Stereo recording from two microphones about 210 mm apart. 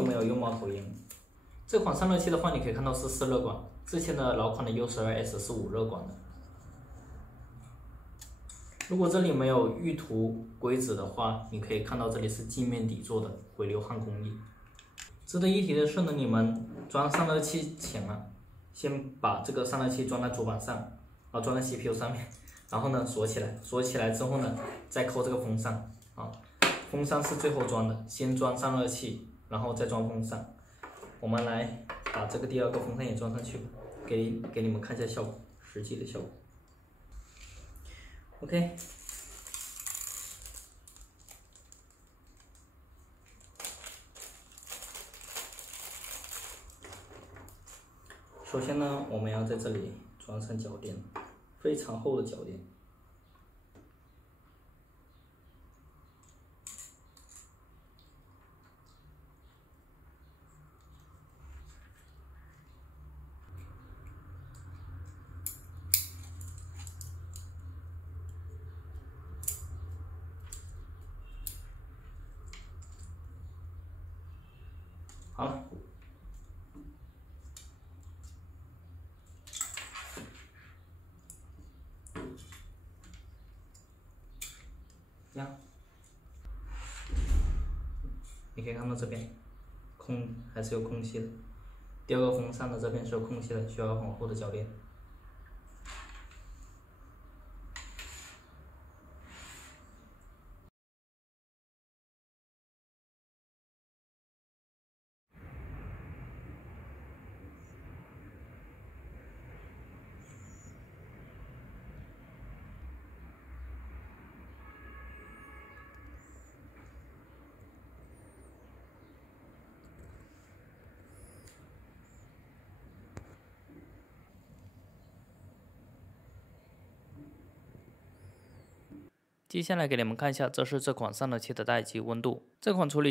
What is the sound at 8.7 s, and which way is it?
Speech, centre (ahead or behind).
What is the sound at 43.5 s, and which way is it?
Crushing, 10° right (ahead or behind).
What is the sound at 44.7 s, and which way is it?
Crushing, 10° right (ahead or behind).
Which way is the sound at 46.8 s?
15° right (ahead or behind).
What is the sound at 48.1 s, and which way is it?
Speech, 10° right (ahead or behind).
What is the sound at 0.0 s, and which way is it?
Speech, 15° right (ahead or behind).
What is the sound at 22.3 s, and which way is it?
Speech, centre (ahead or behind).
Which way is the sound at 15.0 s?
Centre (ahead or behind).